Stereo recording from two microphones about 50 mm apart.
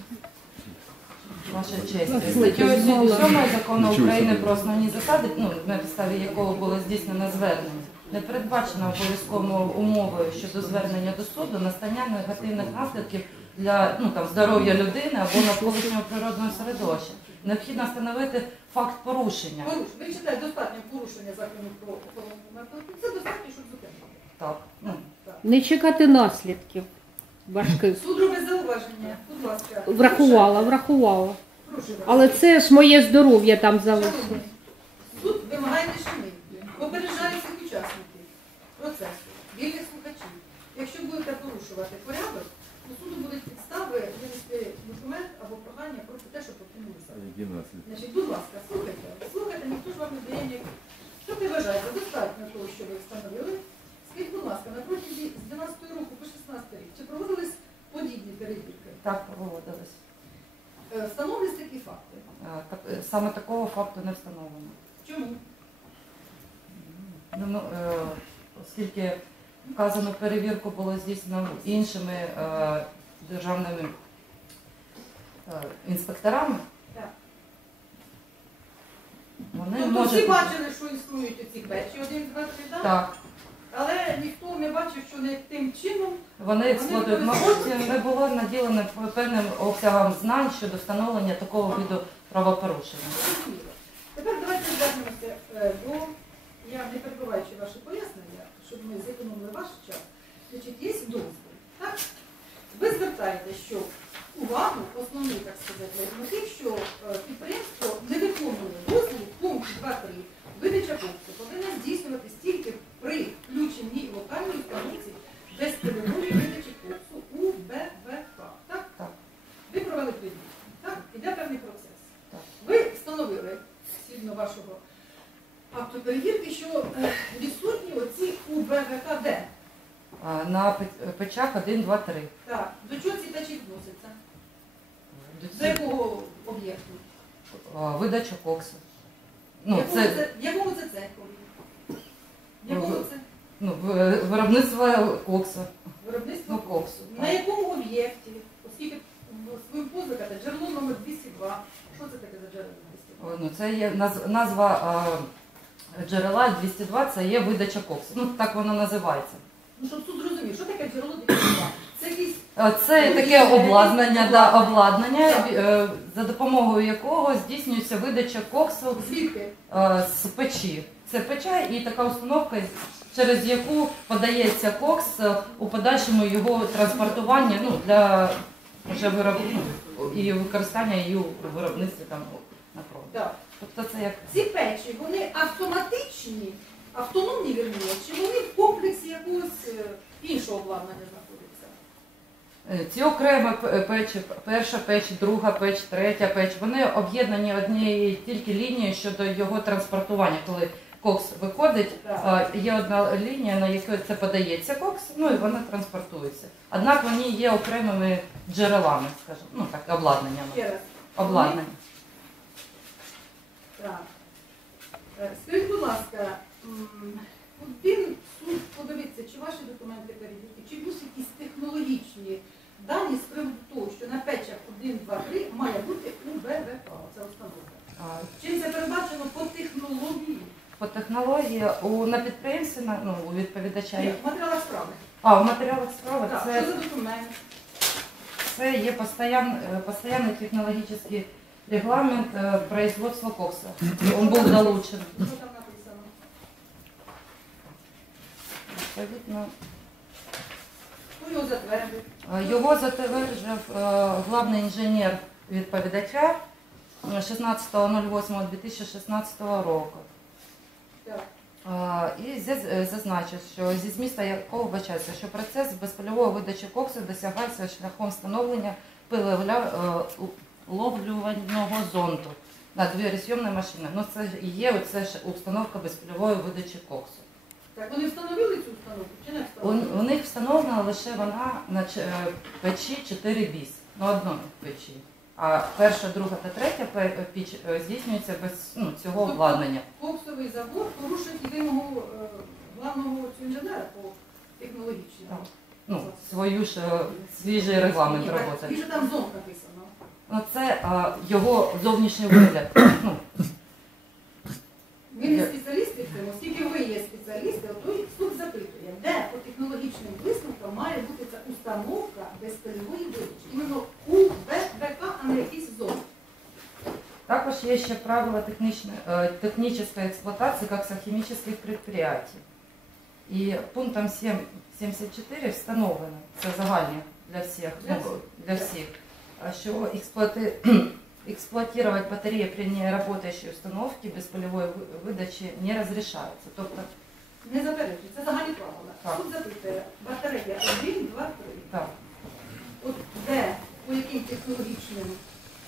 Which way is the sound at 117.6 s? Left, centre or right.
Centre.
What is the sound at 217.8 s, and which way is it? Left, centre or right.
Speech, centre.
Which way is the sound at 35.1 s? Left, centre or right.
Centre.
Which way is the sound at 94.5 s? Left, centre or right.
Centre.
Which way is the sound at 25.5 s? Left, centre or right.
Right.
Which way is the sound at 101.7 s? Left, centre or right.
Centre.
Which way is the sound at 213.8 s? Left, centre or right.
Centre.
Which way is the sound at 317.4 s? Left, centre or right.
Right.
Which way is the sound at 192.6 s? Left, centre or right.
Right.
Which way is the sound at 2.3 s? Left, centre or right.
Centre.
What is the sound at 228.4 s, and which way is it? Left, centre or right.
Speech, centre.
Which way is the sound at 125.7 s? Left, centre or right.
Centre.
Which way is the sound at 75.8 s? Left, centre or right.
Centre.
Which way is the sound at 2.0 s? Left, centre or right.
Right.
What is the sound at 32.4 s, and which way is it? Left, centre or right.
A woman's voice, right.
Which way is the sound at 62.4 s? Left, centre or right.
Right.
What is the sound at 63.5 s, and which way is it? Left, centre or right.
Speech, right.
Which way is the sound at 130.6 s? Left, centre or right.
Centre.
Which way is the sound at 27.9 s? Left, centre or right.
Centre.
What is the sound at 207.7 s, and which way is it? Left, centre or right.
Speech, centre.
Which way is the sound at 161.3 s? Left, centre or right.
Right.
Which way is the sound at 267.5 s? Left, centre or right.
Centre.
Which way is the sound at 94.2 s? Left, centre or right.
Right.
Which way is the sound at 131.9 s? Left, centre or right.
Centre.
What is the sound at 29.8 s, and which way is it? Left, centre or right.
A woman's voice, centre.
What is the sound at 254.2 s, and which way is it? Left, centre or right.
A woman's voice, centre.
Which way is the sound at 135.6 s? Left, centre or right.
Centre.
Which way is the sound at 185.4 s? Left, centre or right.
Centre.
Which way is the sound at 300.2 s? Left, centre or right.
Right.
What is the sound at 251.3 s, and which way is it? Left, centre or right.
A man's voice, centre.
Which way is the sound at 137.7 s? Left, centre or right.
Centre.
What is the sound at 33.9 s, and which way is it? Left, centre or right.
Speech, centre.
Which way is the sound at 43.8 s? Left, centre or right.
Centre.